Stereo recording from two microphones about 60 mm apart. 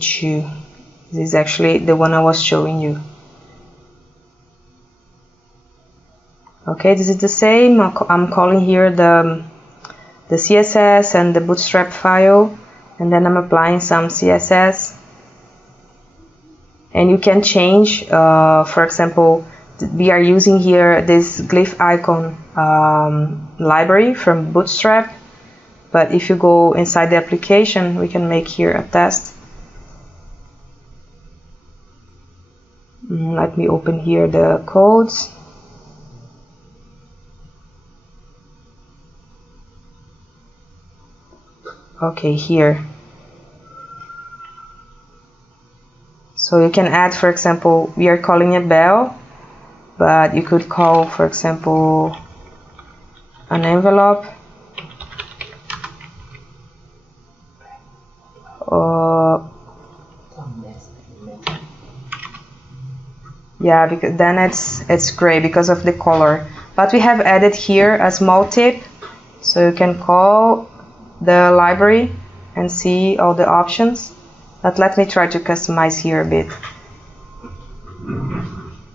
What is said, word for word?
shoe. This is actually the one I was showing you. Okay, this is the same. I'm calling here the, the C S S and the Bootstrap file, and then I'm applying some C S S. And you can change, uh, for example, we are using here this glyph icon um, library from Bootstrap, but if you go inside the application, we can make here a test. Let me open here the codes. Okay, here. So you can add, for example, we are calling a bell, but you could call, for example, an envelope, or yeah, because then it's it's gray because of the color. But we have added here a small tip, so you can call the library and see all the options. But let me try to customize here a bit.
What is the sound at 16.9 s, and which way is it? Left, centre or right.
Speech, left.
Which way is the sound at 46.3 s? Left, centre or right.
Centre.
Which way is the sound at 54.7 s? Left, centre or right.
Right.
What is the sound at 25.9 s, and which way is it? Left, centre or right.
Speech, centre.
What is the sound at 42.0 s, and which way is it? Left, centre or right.
Speech, left.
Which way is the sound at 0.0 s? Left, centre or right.
Left.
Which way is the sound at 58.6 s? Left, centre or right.
Centre.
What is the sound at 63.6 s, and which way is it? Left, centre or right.
Speech, centre.